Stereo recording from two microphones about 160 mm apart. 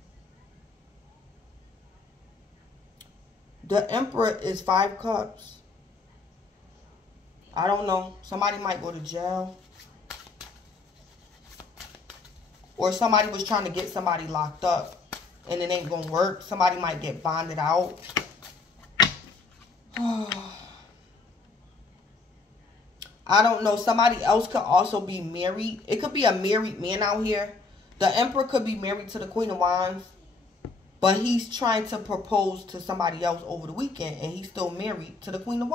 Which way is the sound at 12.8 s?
25° right (ahead or behind).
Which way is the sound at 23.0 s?
25° right (ahead or behind).